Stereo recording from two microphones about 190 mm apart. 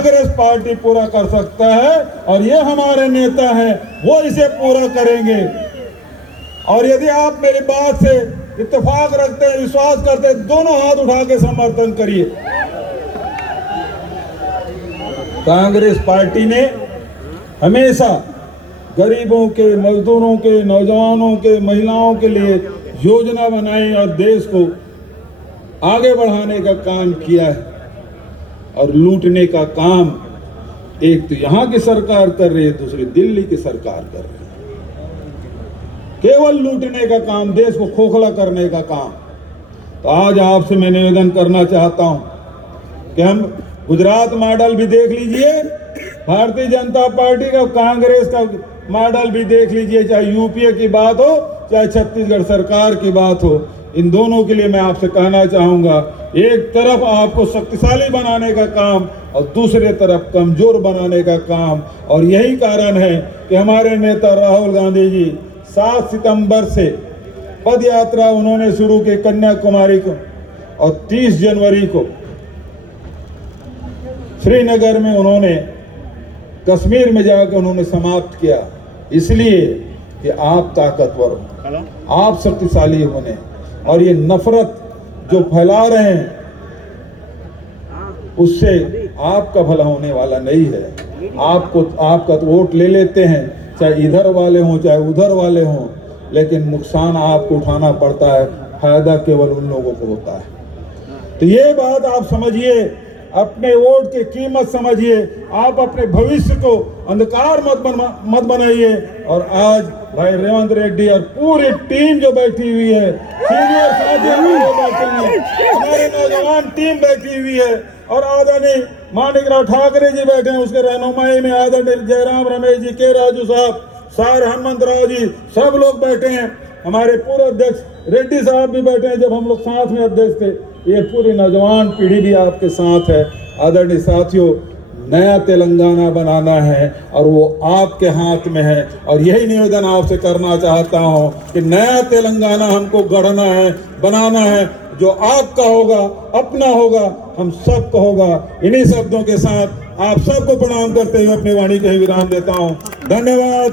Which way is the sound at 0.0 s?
35° left (ahead or behind).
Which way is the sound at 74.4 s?
40° left (ahead or behind).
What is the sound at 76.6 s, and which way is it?
A man's voice, 40° left (ahead or behind).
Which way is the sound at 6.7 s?
40° left (ahead or behind).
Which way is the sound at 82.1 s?
40° left (ahead or behind).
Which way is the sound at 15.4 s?
35° left (ahead or behind).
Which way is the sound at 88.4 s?
40° left (ahead or behind).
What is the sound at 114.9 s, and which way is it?
Speech, 45° right (ahead or behind).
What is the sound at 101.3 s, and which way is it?
A man's voice, 40° left (ahead or behind).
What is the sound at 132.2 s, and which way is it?
A man's voice, 40° left (ahead or behind).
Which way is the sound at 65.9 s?
45° left (ahead or behind).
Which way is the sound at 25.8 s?
40° left (ahead or behind).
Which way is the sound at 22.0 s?
35° left (ahead or behind).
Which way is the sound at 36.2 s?
40° left (ahead or behind).